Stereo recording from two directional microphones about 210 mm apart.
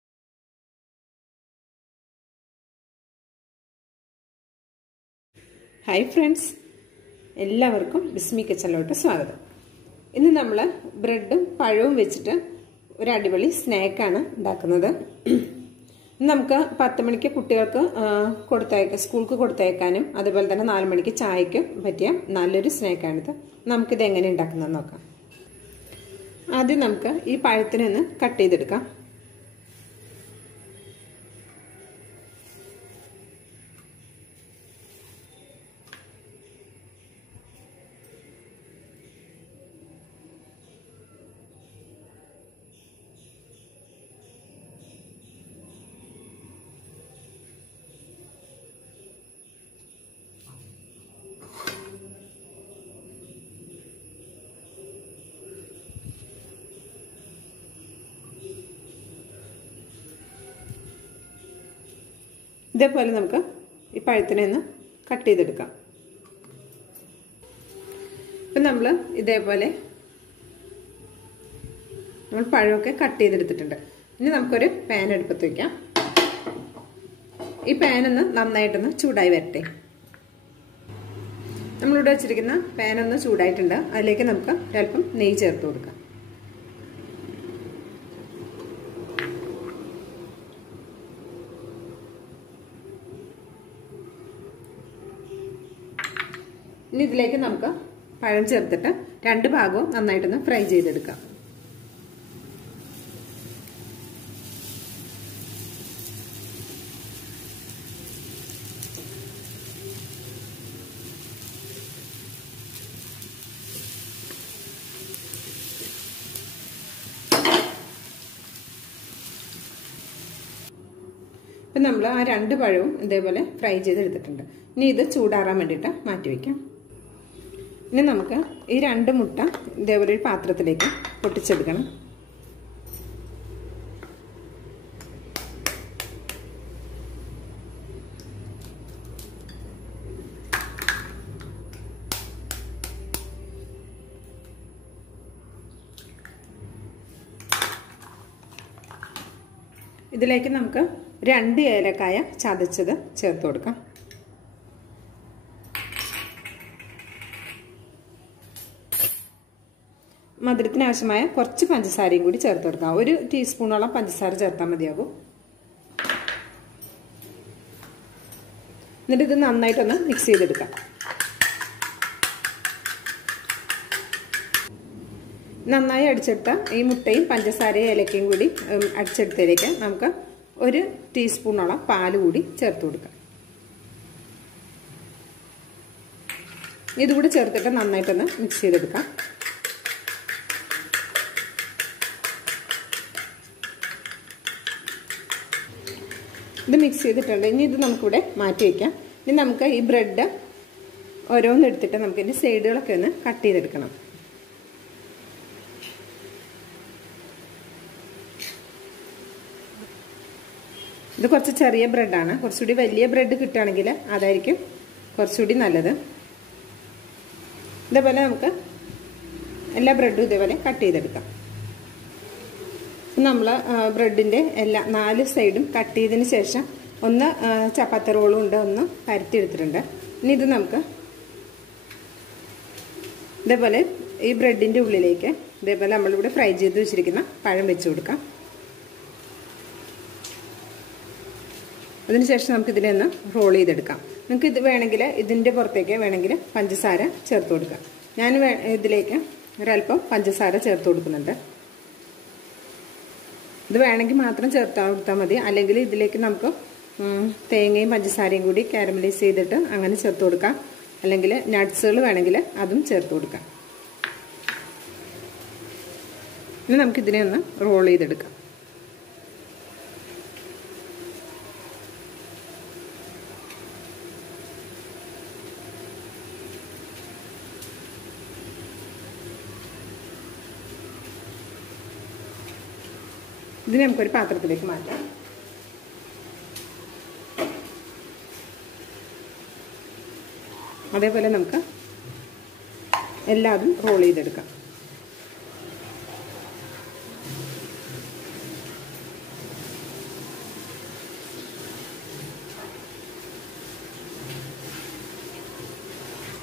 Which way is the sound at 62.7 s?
35° left (ahead or behind).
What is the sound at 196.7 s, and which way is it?
Speech, 35° left (ahead or behind).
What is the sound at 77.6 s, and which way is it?
A woman's voice, 45° left (ahead or behind).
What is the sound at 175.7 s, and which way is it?
A woman's voice, 40° left (ahead or behind).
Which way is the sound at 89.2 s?
5° left (ahead or behind).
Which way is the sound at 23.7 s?
30° left (ahead or behind).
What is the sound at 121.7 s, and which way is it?
Speech, 30° left (ahead or behind).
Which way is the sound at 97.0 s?
35° left (ahead or behind).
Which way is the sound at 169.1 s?
40° left (ahead or behind).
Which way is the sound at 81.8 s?
40° left (ahead or behind).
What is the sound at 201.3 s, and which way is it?
Speech, 35° left (ahead or behind).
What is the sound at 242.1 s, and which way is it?
A woman's voice, 40° left (ahead or behind).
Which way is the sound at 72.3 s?
40° left (ahead or behind).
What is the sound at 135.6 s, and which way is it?
Finger snapping, centre (ahead or behind).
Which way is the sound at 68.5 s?
40° left (ahead or behind).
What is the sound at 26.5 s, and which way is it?
A woman's voice, 35° left (ahead or behind).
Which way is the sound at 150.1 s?
40° left (ahead or behind).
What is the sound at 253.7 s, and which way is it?
A woman's voice, 45° left (ahead or behind).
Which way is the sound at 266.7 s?
45° left (ahead or behind).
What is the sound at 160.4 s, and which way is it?
A woman's voice, 30° left (ahead or behind).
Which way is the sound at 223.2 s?
35° left (ahead or behind).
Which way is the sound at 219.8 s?
35° left (ahead or behind).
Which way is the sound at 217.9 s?
40° left (ahead or behind).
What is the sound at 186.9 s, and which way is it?
A woman's voice, 40° left (ahead or behind).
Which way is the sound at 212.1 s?
40° left (ahead or behind).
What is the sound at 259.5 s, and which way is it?
A woman's voice, 40° left (ahead or behind).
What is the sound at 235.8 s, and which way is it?
A woman's voice, 40° left (ahead or behind).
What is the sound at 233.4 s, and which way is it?
A woman's voice, 40° left (ahead or behind).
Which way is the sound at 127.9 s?
35° left (ahead or behind).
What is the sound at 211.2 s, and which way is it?
A woman's voice, 40° left (ahead or behind).